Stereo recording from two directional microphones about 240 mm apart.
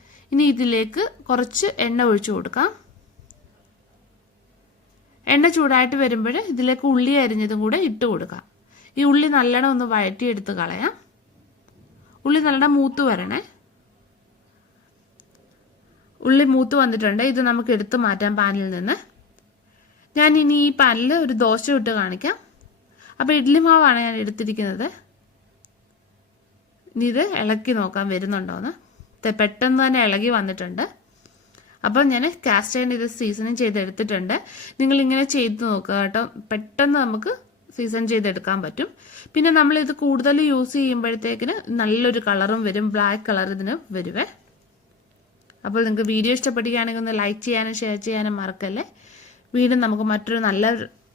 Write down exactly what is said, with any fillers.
ഇനി ഇതിലേക്ക് കുറച്ച് എണ്ണ ഒഴിച്ചു കൊടുക്കാം. എണ്ണ ചൂടായിട്ട് വരുമ്പോൾ ഇതിലേക്ക് ഉള്ളി അരിഞ്ഞതും കൂടെ ഇട്ട് കൊടുക്കാം. ഈ ഉള്ളി നല്ലോണം ഒന്ന് വഴറ്റിയെടുത്ത് കളയാം. ഉള്ളി നല്ലോണം മൂത്ത് വരണേ. ഉള്ളി മൂത്ത് വന്നിട്ടുണ്ട്. ഇത് നമുക്ക് എടുത്ത് മാറ്റാം പാനിൽ നിന്ന്. ഞാൻ ഇനി ഈ പാനിൽ ഒരു ദോശ ഇട്ട് കാണിക്കാം. അപ്പോൾ ഇഡ്ഡലി മാവാണ് ഞാൻ എടുത്തിരിക്കുന്നത്. ഇനി ഇത് ഇളക്കി നോക്കാം വരുന്നുണ്ടോയെന്ന്. പെട്ടെന്ന് തന്നെ ഇളകി വന്നിട്ടുണ്ട്. അപ്പം ഞാൻ കാസ്റ്റ് അയൺ ഇത് സീസണിങ് ചെയ്തെടുത്തിട്ടുണ്ട്. നിങ്ങളിങ്ങനെ ചെയ്ത് നോക്കുക കേട്ടോ. പെട്ടെന്ന് നമുക്ക് സീസൺ ചെയ്തെടുക്കാൻ പറ്റും. പിന്നെ നമ്മളിത് കൂടുതൽ യൂസ് ചെയ്യുമ്പോഴത്തേക്കിന് നല്ലൊരു കളറും വരും. ബ്ലാക്ക് കളർ ഇതിന് വരുവേ. അപ്പോൾ നിങ്ങൾക്ക് വീഡിയോ ഇഷ്ടപ്പെടുകയാണെങ്കിൽ ഒന്ന് ലൈക്ക് ചെയ്യാനും ഷെയർ ചെയ്യാനും മറക്കല്ലേ. വീണ്ടും നമുക്ക് മറ്റൊരു നല്ല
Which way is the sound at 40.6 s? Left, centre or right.
Left.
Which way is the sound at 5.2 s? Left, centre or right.
Left.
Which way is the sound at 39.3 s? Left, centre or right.
Left.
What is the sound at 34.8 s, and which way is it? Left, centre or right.
Speech, left.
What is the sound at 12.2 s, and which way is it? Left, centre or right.
A woman's voice, left.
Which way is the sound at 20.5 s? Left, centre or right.
Left.